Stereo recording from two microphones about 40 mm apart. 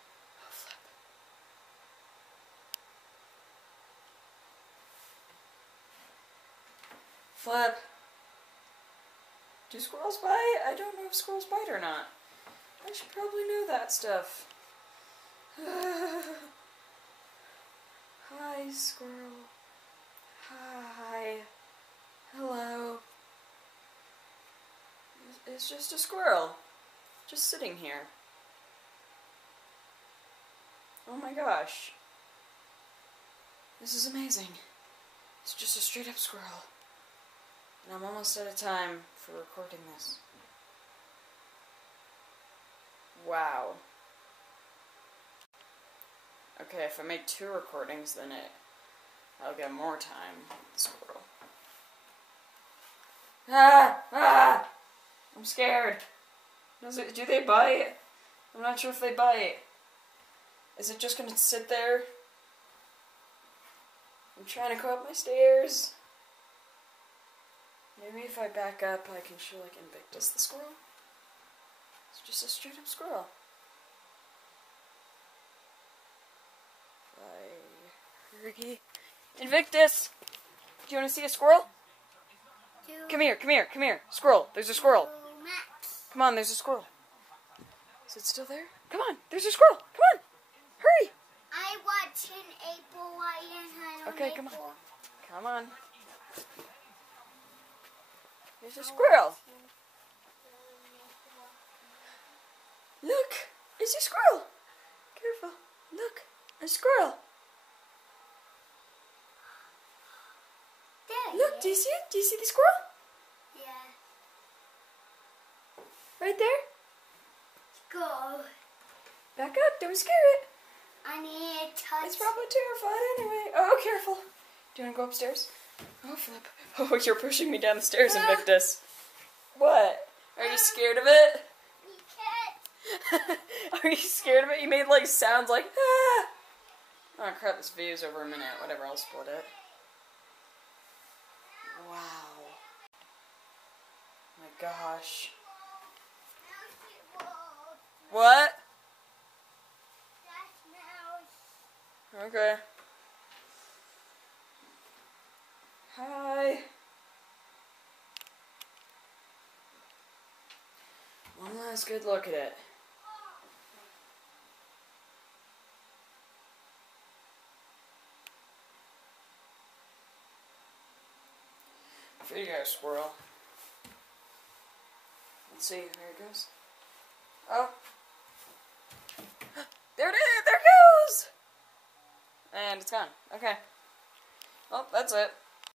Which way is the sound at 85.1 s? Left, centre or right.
Centre.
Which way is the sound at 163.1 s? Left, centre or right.
Centre.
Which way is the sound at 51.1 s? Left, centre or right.
Centre.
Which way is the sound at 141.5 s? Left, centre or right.
Centre.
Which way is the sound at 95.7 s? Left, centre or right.
Centre.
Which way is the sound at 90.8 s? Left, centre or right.
Centre.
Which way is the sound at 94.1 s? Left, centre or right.
Centre.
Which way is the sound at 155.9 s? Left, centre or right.
Centre.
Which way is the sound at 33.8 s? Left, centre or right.
Centre.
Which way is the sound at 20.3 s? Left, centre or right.
Centre.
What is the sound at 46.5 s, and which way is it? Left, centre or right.
Speech, centre.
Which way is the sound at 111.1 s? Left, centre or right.
Centre.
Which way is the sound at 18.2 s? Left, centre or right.
Centre.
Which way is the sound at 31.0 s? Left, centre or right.
Centre.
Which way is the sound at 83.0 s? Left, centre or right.
Centre.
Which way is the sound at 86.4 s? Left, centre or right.
Centre.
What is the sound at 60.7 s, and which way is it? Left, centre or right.
Speech, centre.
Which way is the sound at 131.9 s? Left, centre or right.
Centre.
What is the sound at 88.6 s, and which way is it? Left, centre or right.
Speech, right.